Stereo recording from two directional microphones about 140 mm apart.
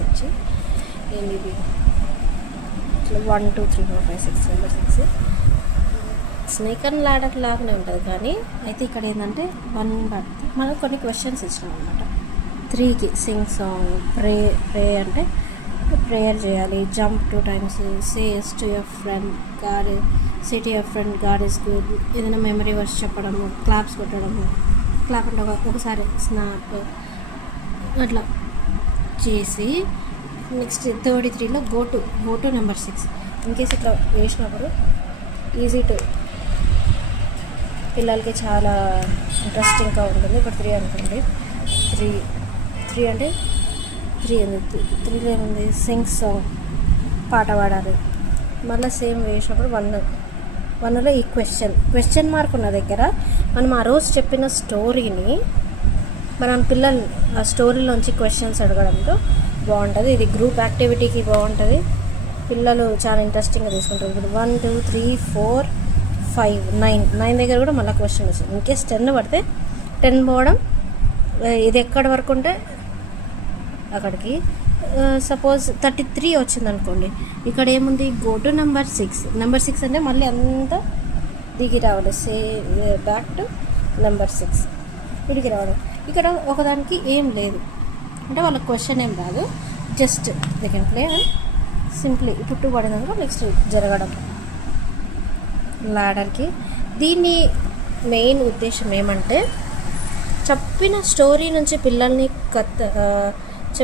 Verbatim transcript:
వచ్చి నేను ఇది ఇట్లా one two three four five six number six snake and ladder లాగానే ఉంటుంది. కానీ అయితే ఇక్కడ ఏంటంటే వన్ బట్టి మనం కొన్ని క్వశ్చన్స్ ఇచ్చినాం అనమాట. త్రీకి సింగ్ సాంగ్, ప్రే ప్రే అంటే ప్రేయర్ చేయాలి, jump two times, says to your friend God city your friend God is good, ఏదైనా మెమరీ వర్స్ చెప్పడము, క్లాప్స్ కొట్టడము, క్లాప్ అంటే ఒక ఒకసారి స్నాప్ అట్లా చేసి నెక్స్ట్ థర్టీ త్రీలో go to go to number six in case ఇట్లా వేసినప్పుడు ఈజీ టు పిల్లలకి చాలా ఇంట్రెస్టింగ్గా ఉంటుంది. ఇప్పుడు త్రీ అనుకోండి, త్రీ త్రీ అంటే త్రీ ఉంది, త్రీలో ఏముంది సింగ్ సాంగ్ పాట పాడాలి. మళ్ళీ సేమ్ వేసినప్పుడు వన్ వన్లో ఈ క్వశ్చన్ క్వశ్చన్ మార్క్ ఉన్న దగ్గర మనం ఆ రోజు చెప్పిన స్టోరీని మనం పిల్లలు ఆ స్టోరీలోంచి క్వశ్చన్స్ అడగడంతో బాగుంటుంది. ఇది గ్రూప్ యాక్టివిటీకి బాగుంటుంది, పిల్లలు చాలా ఇంట్రెస్టింగ్గా తీసుకుంటారు. ఇప్పుడు one two three four five nine nine దగ్గర కూడా మళ్ళీ క్వశ్చన్ వచ్చింది. ఇన్కేస్ టెన్ పడితే టెన్ పోవడం, ఇది ఎక్కడి వరకు ఉంటే అక్కడికి. సపోజ్ థర్టీ త్రీ వచ్చింది అనుకోండి, ఇక్కడ ఏముంది go to number six. Number six అంటే మళ్ళీ అంతా దిగి రావాలి, సే బ్యాక్ టు నెంబర్ సిక్స్ ఇడికి రావడం. ఇక్కడ ఒకదానికి ఏం లేదు అంటే వాళ్ళకి క్వశ్చన్ ఏం రాదు, just they can play and simply ఇప్పుడు టూ పడినాక నెక్స్ట్ జరగడం ల్యాడర్కి. దీన్ని మెయిన్ ఉద్దేశం ఏమంటే చెప్పిన స్టోరీ నుంచి పిల్లల్ని కొత్త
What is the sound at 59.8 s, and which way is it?
A woman's voice, 15° right (ahead or behind).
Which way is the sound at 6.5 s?
35° right (ahead or behind).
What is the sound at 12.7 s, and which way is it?
A woman's voice, 20° right (ahead or behind).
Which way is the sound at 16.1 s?
20° right (ahead or behind).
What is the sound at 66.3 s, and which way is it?
A woman's voice, 20° right (ahead or behind).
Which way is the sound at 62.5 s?
20° right (ahead or behind).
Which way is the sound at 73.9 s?
20° right (ahead or behind).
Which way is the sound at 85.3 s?
25° right (ahead or behind).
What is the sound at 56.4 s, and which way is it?
Speech, 20° right (ahead or behind).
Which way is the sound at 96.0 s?
20° right (ahead or behind).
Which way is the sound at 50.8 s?
20° right (ahead or behind).